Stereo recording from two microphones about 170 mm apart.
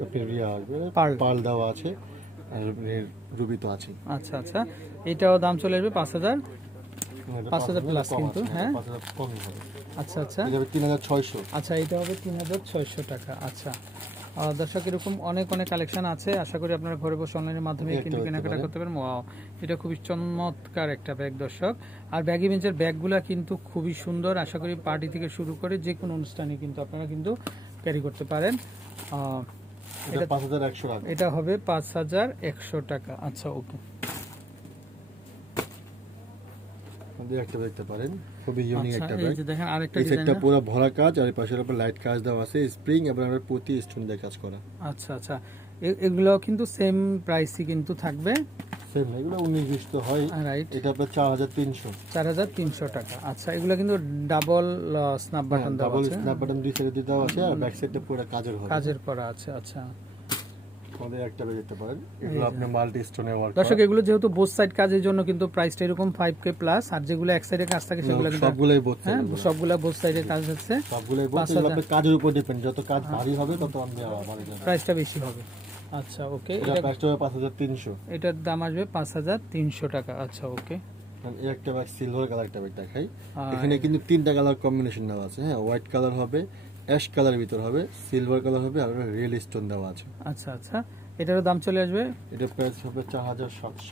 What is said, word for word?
রিয়া আসবে, pearl pearl দেওয়া আছে আর রুবি তো আছে। আচ্ছা আচ্ছা, এটাও দাম চলে আসবে পাঁচ হাজার পাঁচ হাজার প্লাস কিন্তু। হ্যাঁ আচ্ছা আচ্ছা, এটা হবে তিন হাজার ছয়শো। আচ্ছা, এটা হবে তিন হাজার ছয়শো টাকা। আচ্ছা দর্শক, এরকম অনেক অনেক কালেকশন আছে, আশা করি আপনারা ঘরে বসে অনলাইনের মাধ্যমে কিন্তু কেনাকাটা করতে পারেন। ওয়াও, এটা খুবই চমৎকার একটা ব্যাগ দর্শক। আর ব্যাগি বেঞ্চের ব্যাগগুলো কিন্তু খুবই সুন্দর, আশা করি পার্টি থেকে শুরু করে যে কোনো অনুষ্ঠানে কিন্তু আপনারা কিন্তু ক্যারি করতে পারেন। এটা পাঁচ হাজার একশো টাকা, এটা হবে পাঁচ হাজার একশো টাকা। আচ্ছা ওকে, একটা দেখতে পারেন, খুবই ইউনিক একটা ব্যাগ। এই যে দেখেন আরেকটা ডিজাইন, এটা পুরো ভরা কাজ আর পাশের উপর লাইট কাজ দেওয়া আছে, স্প্রিং এবং আমরা প্রতি স্টোন দিয়ে কাজ করা। আচ্ছা আচ্ছা, এগুলো কিন্তু সেম প্রাইসই কিন্তু থাকবে, সেম এগুলো উনিশ বিশ তো হয়, রাইট। এটা আপনার চার হাজার তিনশো চার হাজার তিনশো টাকা। আচ্ছা, এগুলো কিন্তু ডাবল স্ন্যাপ বাটন দেওয়া আছে, ডাবল স্ন্যাপ বাটন দুই সাইডে দিতে দেওয়া আছে আর ব্যাক সাইডটা পুরো কাজের হবে, কাজের করা আছে। আচ্ছা, আমাদের একটা ব্যাগ দেখতে পারেন, এগুলো আপনি মাল্টি স্টোনে ওয়ার্ক। দর্শক, এগুলো যেহেতু বোথ সাইড কাজের জন্য কিন্তু প্রাইসটা এরকম ফাইভ কে প্লাস, আর যেগুলো এক সাইডে কাজ থাকে সেগুলো কিন্তু সবগুলাই বোথ সাইড, হ্যাঁ সবগুলা বোথ সাইডে কাজ আছে, সবগুলাই বোথ সাইড। আপনার কাজের উপর ডিপেন্ড, যত কাজ ভারী হবে তত আমাদের বাড়বে, প্রাইসটা বেশি হবে। আচ্ছা ওকে, এটা প্রাইসটা হবে পাঁচ হাজার তিনশো, এটার দাম আসবে পাঁচ হাজার তিনশো টাকা। আচ্ছা ওকে, এই একটা ব্যাগ সিলভার কালার একটা ব্যাগ দেখাই, এখানে কিন্তু তিনটা কালার কম্বিনেশন দেওয়া আছে। হ্যাঁ, হোয়াইট কালার হবে, অ্যাশ কালারের ভিতর হবে, সিলভার কালার হবে আর রিয়েল স্টোন দেওয়া আছে। আচ্ছা আচ্ছা, এটার দাম চলে আসবে, এটা প্রাইস হবে চার হাজার সাতশো।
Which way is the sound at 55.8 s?
50° right (ahead or behind).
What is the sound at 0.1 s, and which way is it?
Speech, 50° right (ahead or behind).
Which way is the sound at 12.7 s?
30° right (ahead or behind).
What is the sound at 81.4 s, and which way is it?
Speech, 45° right (ahead or behind).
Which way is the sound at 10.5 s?
35° right (ahead or behind).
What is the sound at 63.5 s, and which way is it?
Speech, 10° right (ahead or behind).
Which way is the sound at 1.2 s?
45° right (ahead or behind).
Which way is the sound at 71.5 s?
20° right (ahead or behind).